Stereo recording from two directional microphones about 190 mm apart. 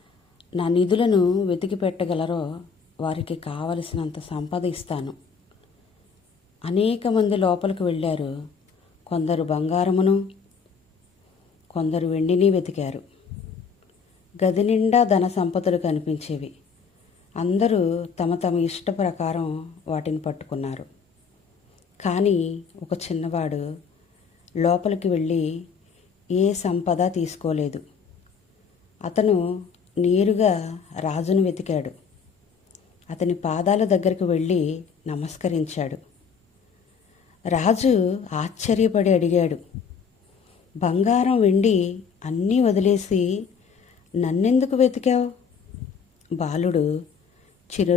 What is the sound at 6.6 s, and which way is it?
A woman's voice, 30° left (ahead or behind).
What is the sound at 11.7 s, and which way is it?
A woman's voice, 30° left (ahead or behind).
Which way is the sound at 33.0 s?
35° left (ahead or behind).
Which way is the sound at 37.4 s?
40° left (ahead or behind).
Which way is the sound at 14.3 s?
35° left (ahead or behind).